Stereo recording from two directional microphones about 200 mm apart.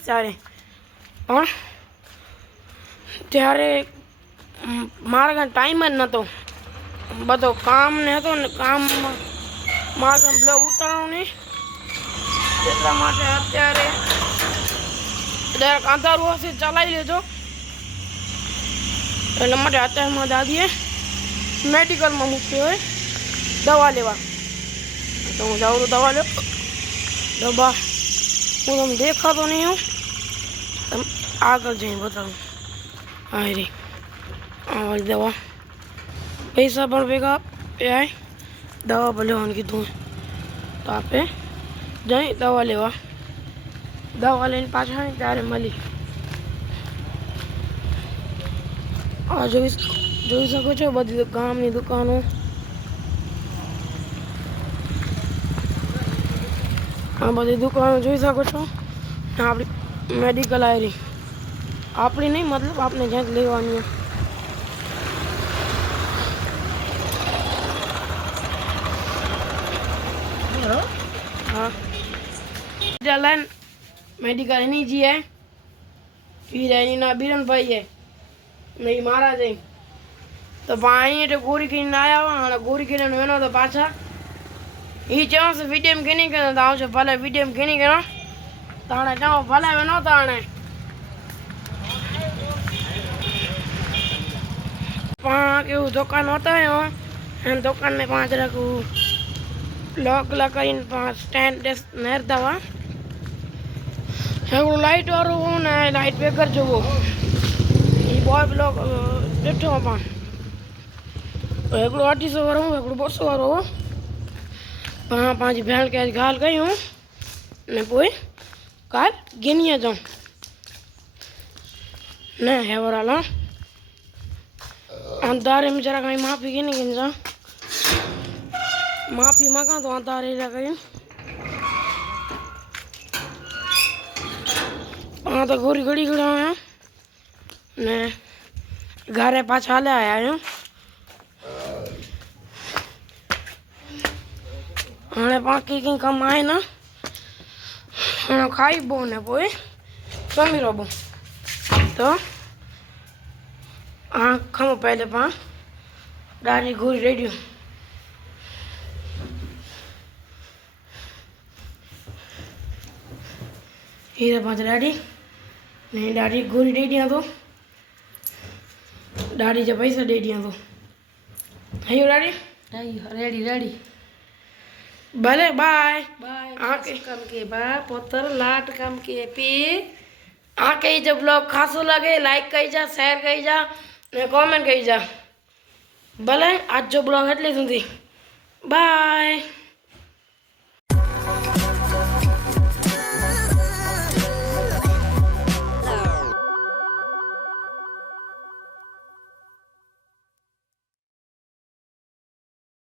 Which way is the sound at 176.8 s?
15° right (ahead or behind).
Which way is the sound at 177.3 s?
10° left (ahead or behind).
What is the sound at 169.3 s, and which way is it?
A woman's voice, 25° right (ahead or behind).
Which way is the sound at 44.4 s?
5° left (ahead or behind).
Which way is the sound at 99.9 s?
5° left (ahead or behind).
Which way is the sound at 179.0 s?
40° left (ahead or behind).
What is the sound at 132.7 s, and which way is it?
Music, centre (ahead or behind).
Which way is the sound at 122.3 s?
10° left (ahead or behind).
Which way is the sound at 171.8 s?
25° right (ahead or behind).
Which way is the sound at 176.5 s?
Centre (ahead or behind).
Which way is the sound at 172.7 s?
15° left (ahead or behind).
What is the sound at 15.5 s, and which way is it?
Speech, centre (ahead or behind).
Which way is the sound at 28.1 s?
45° left (ahead or behind).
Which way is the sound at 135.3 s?
Centre (ahead or behind).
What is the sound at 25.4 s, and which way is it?
Speech, 5° right (ahead or behind).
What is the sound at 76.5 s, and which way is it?
Speech, 35° right (ahead or behind).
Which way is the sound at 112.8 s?
10° left (ahead or behind).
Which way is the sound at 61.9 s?
5° right (ahead or behind).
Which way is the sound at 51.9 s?
15° right (ahead or behind).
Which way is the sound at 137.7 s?
5° left (ahead or behind).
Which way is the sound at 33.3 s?
Centre (ahead or behind).